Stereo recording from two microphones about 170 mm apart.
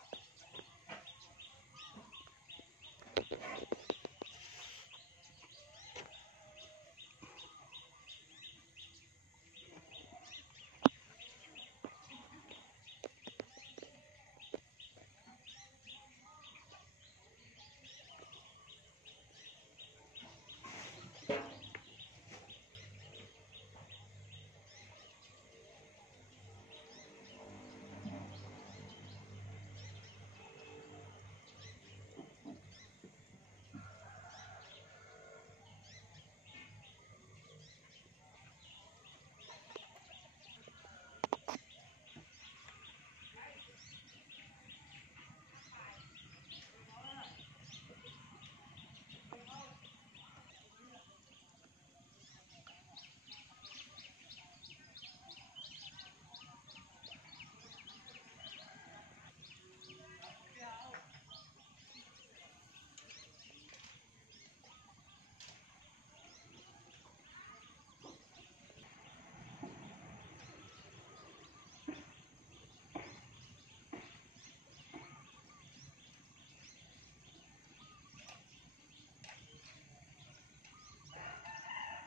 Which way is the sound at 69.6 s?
50° right (ahead or behind).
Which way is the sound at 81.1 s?
45° right (ahead or behind).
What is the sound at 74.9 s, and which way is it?
Bird, 50° right (ahead or behind).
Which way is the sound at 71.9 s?
45° right (ahead or behind).